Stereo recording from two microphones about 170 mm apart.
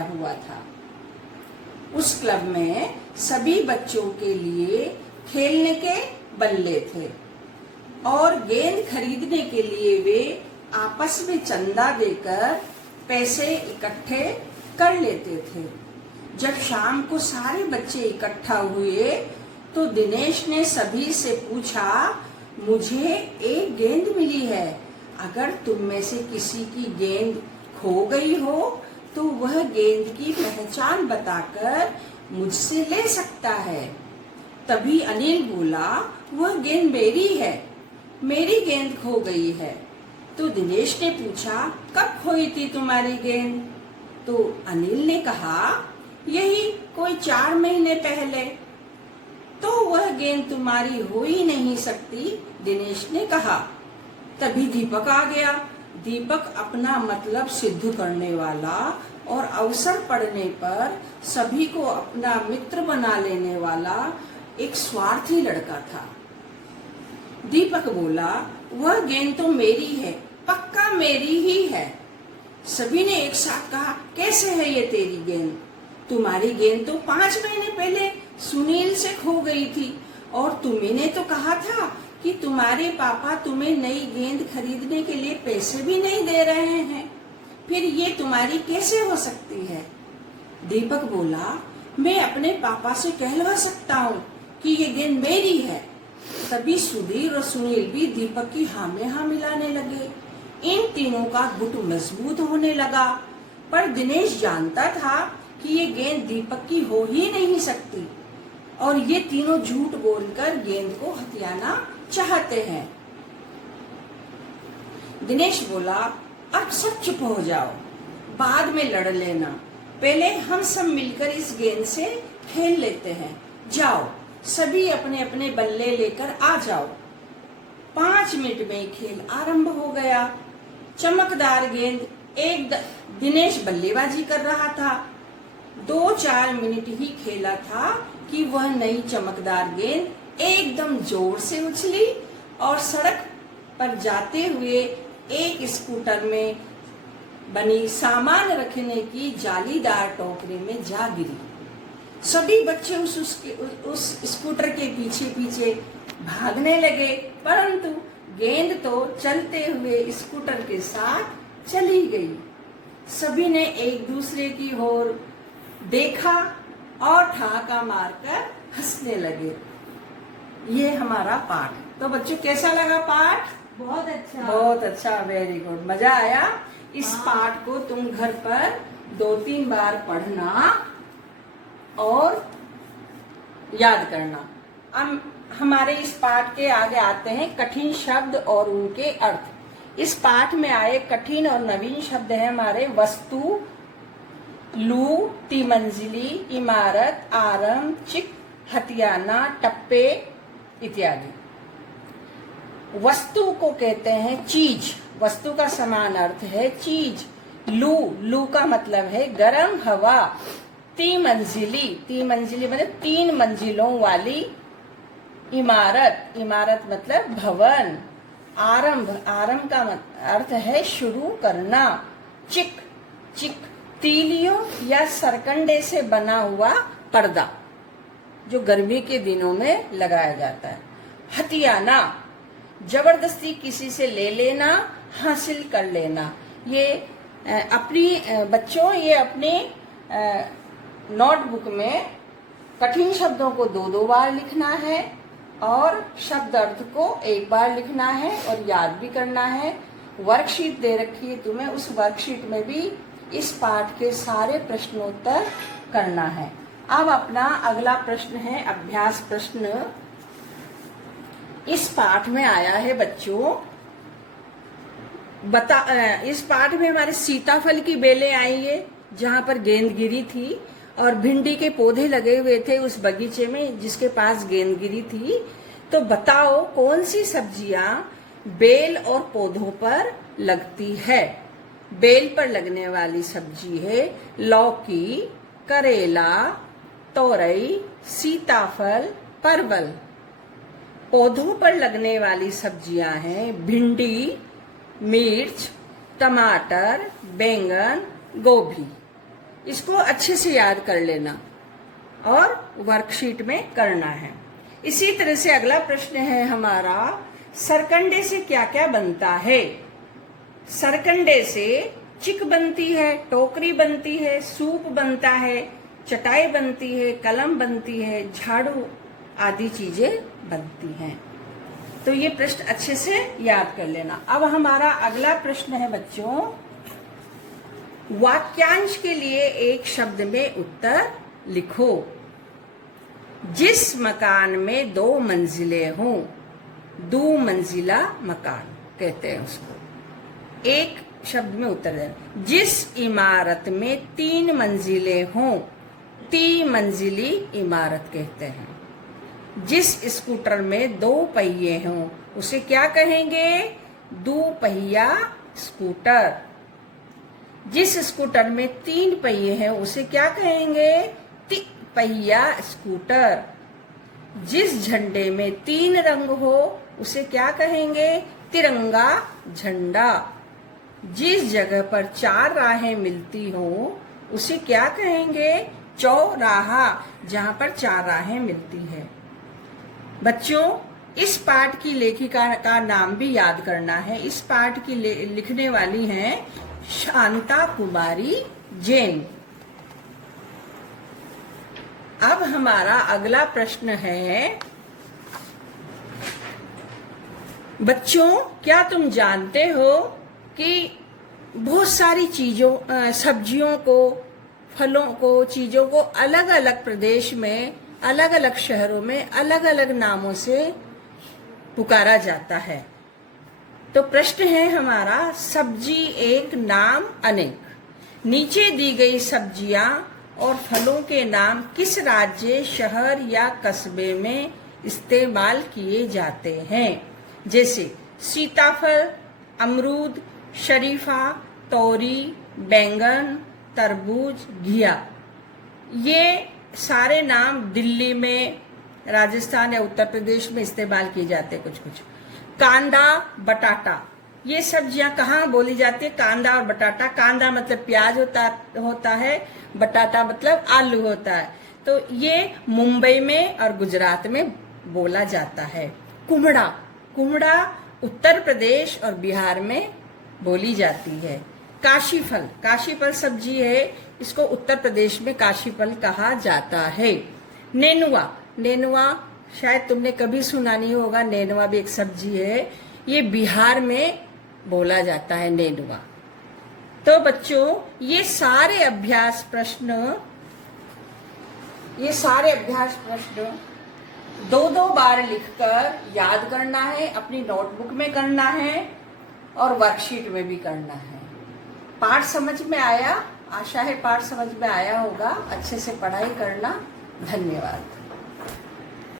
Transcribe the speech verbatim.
हुआ था। उस क्लब में सभी बच्चों के लिए खेलने के बल्ले थे और गेंद खरीदने के लिए वे आपस में चंदा देकर पैसे इकट्ठे कर लेते थे। जब शाम को सारे बच्चे इकट्ठा हुए तो दिनेश ने सभी से पूछा, मुझे एक गेंद मिली है, अगर तुम में से किसी की गेंद खो गई हो तो वह गेंद की पहचान बताकर मुझसे ले सकता है। तभी अनिल बोला, वह गेंद मेरी है, मेरी गेंद खो गई है। तो दिनेश ने पूछा, कब खोई थी तुम्हारी गेंद? तो अनिल ने कहा, यही कोई चार महीने पहले। तो वह गेंद तुम्हारी हो ही नहीं सकती, दिनेश ने कहा। तभी दीपक आ गया। दीपक अपना मतलब सिद्ध करने वाला और अवसर पड़ने पर सभी को अपना मित्र बना लेने वाला एक स्वार्थी लड़का था। दीपक बोला, वह गेंद तो मेरी है, पक्का मेरी ही है। सभी ने एक साथ कहा, कैसे है ये तेरी गेंद? तुम्हारी गेंद तो पांच महीने पहले सुनील से खो गई थी और तुमने तो कहा था कि तुम्हारे पापा तुम्हें नई गेंद खरीदने के लिए पैसे भी नहीं दे रहे हैं, फिर ये तुम्हारी कैसे हो सकती है? दीपक बोला, मैं अपने पापा से कहलवा सकता हूँ कि ये गेंद मेरी है। तभी सुधीर और सुनील भी दीपक की हाँ में हाँ मिलाने लगे। इन तीनों का गुट मजबूत होने लगा, पर दिनेश जानता था कि ये गेंद दीपक की हो ही नहीं सकती और ये तीनों झूठ बोलकर गेंद को हथियाना चाहते हैं। दिनेश बोला, अब सब चुप हो जाओ, बाद में लड़ लेना, पहले हम सब मिलकर इस गेंद से खेल लेते हैं। जाओ, सभी अपने अपने बल्ले लेकर आ जाओ। पांच मिनट में खेल आरंभ हो गया। चमकदार गेंद एक द... दिनेश बल्लेबाजी कर रहा था। दो चार मिनट ही खेला था कि वह नई चमकदार गेंद एकदम जोर से उछली और सड़क पर जाते हुए एक स्कूटर में बनी सामान रखने की जालीदार टोकरी में जा गिरी। सभी बच्चे उस उसके उस स्कूटर के पीछे पीछे भागने लगे, परंतु गेंद तो चलते हुए स्कूटर के साथ चली गई। सभी ने एक दूसरे की ओर देखा और ठहाका मारकर हंसने लगे। ये हमारा पाठ। तो बच्चों कैसा लगा पाठ? बहुत अच्छा, बहुत अच्छा, वेरी गुड, मजा आया। इस पाठ को तुम घर पर दो तीन बार पढ़ना और याद करना। अब हमारे इस पाठ के आगे आते हैं कठिन शब्द और उनके अर्थ। इस पाठ में आए कठिन और नवीन शब्द हैं हमारे वस्तु, लू, तिमंजिली, इमारत, आरंभ, चिक, हथियाना, टप्पे इत्यादि। वस्तु को कहते हैं चीज, वस्तु का समान अर्थ है चीज। लू, लू का मतलब है गर्म हवा। तिमंजिली, तिमंजिली मतलब तीन मंजिलों वाली इमारत, इमारत मतलब भवन। आरंभ, आरंभ का अर्थ है शुरू करना। चिक, चिक तीलियों या सरकंडे से बना हुआ पर्दा जो गर्मी के दिनों में लगाया जाता है। हथियाना, जबरदस्ती किसी से ले लेना, हासिल कर लेना। ये अपनी बच्चों ये अपने नोटबुक में कठिन शब्दों को दो दो बार लिखना है और शब्द अर्थ को एक बार लिखना है और याद भी करना है। वर्कशीट दे रखी है तुम्हें, उस वर्कशीट में भी इस पाठ के सारे प्रश्नोत्तर करना है। अब अपना अगला प्रश्न है अभ्यास प्रश्न। इस पाठ में आया है बच्चों, बता इस पाठ में हमारे सीताफल की बेलें आई है जहां पर गेंद गिरी थी, और भिंडी के पौधे लगे हुए थे उस बगीचे में जिसके पास गेंद गिरी थी। तो बताओ कौन सी सब्जियां बेल और पौधों पर लगती है। बेल पर लगने वाली सब्जी है लौकी, करेला, तोरई, सीताफल, परवल। पौधों पर लगने वाली सब्जियां हैं भिंडी, मिर्च, टमाटर, बैंगन, गोभी। इसको अच्छे से याद कर लेना और वर्कशीट में करना है। इसी तरह से अगला प्रश्न है हमारा, सरकंडे से क्या क्या बनता है। सरकंडे से चिक बनती है, टोकरी बनती है, सूप बनता है, चटाई बनती है, कलम बनती है, झाड़ू आदि चीजें बनती हैं। तो ये प्रश्न अच्छे से याद कर लेना। अब हमारा अगला प्रश्न है बच्चों, वाक्यांश के लिए एक शब्द में उत्तर लिखो। जिस मकान में दो मंजिलें हों, दो मंजिला मकान कहते हैं उसको। एक शब्द में उत्तर देना। जिस इमारत में तीन मंजिलें हों, तीन मंजिली इमारत कहते हैं। जिस स्कूटर में दो पहिए हों, उसे क्या कहेंगे? दो पहिया स्कूटर। जिस स्कूटर में तीन पहिए हैं उसे क्या कहेंगे? ति पहिया स्कूटर। जिस झंडे में तीन रंग हो उसे क्या कहेंगे? तिरंगा झंडा। जिस जगह पर चार राहें मिलती हो उसे क्या कहेंगे? चौराहा, जहां पर चार राहें मिलती है। बच्चों, इस पाठ की लेखिका का नाम भी याद करना है। इस पाठ की लिखने वाली हैं शांता कुमारी जैन। अब हमारा अगला प्रश्न है, बच्चों क्या तुम जानते हो कि बहुत सारी चीजों सब्जियों को, फलों को, चीजों को अलग अलग प्रदेश में, अलग अलग शहरों में अलग अलग नामों से पुकारा जाता है। तो प्रश्न है हमारा, सब्जी एक नाम अनेक। नीचे दी गई सब्जियां और फलों के नाम किस राज्य, शहर या कस्बे में इस्तेमाल किए जाते हैं? जैसे सीताफल, अमरूद, शरीफा, तोरी, बैंगन, तरबूज, घिया। ये सारे नाम दिल्ली में, राजस्थान या उत्तर प्रदेश में इस्तेमाल किए जाते हैं कुछ कुछ। कांदा, बटाटा, ये सब्जियां कहाँ बोली जाती है? कांदा और बटाटा। कांदा मतलब प्याज होता होता है, बटाटा मतलब आलू होता है। तो ये मुंबई में और गुजरात में बोला जाता है। कुमड़ा, कुमड़ा उत्तर प्रदेश और बिहार में बोली जाती है। काशीफल, काशीफल सब्जी है, इसको उत्तर प्रदेश में काशीफल कहा जाता है। नेनुआ, नेनुआ शायद तुमने कभी सुना नहीं होगा, नेनुआ भी एक सब्जी है, ये बिहार में बोला जाता है नेनुआ। तो बच्चों, ये सारे अभ्यास प्रश्न ये सारे अभ्यास प्रश्न दो दो बार लिखकर याद करना है, अपनी नोटबुक में करना है और वर्कशीट में भी करना है। पाठ समझ में आया? आशा है पाठ समझ में आया होगा। अच्छे से पढ़ाई करना। धन्यवाद।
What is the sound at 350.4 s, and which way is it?
A woman's voice, 70° left (ahead or behind).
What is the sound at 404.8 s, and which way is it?
A woman's voice, 85° left.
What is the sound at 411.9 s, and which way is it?
A woman's voice, 90° left.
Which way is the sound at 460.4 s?
90° left.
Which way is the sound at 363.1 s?
75° left (ahead or behind).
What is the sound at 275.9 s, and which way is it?
A woman's voice, 55° left (ahead or behind).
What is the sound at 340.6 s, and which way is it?
Speech, 65° left (ahead or behind).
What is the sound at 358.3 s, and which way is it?
A woman's voice, 70° left (ahead or behind).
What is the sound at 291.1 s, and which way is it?
A woman's voice, 60° left (ahead or behind).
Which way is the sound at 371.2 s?
75° left (ahead or behind).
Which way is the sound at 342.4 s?
70° left (ahead or behind).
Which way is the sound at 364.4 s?
70° left (ahead or behind).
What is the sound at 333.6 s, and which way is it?
A woman's voice, 75° left (ahead or behind).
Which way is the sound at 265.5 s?
55° left (ahead or behind).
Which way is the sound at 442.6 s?
90° left.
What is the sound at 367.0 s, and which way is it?
A woman's voice, 80° left.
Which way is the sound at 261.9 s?
50° left (ahead or behind).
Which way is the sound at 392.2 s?
75° left (ahead or behind).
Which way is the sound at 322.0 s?
55° left (ahead or behind).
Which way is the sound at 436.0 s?
90° left.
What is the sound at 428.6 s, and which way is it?
A woman's voice, 80° left.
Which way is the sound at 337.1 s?
70° left (ahead or behind).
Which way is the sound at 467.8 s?
75° left (ahead or behind).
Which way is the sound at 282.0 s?
60° left (ahead or behind).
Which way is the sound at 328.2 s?
60° left (ahead or behind).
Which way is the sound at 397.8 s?
85° left.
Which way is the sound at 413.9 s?
85° left.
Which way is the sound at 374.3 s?
80° left.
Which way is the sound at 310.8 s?
50° left (ahead or behind).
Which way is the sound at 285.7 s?
65° left (ahead or behind).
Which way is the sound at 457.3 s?
80° left.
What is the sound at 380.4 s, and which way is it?
A woman's voice, 90° left.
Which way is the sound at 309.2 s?
50° left (ahead or behind).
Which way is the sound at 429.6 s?
90° left.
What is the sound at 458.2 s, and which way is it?
A woman's voice, 90° left.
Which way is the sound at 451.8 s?
90° left.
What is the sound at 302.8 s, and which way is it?
A woman's voice, 65° left (ahead or behind).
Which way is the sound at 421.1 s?
90° left.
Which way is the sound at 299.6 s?
60° left (ahead or behind).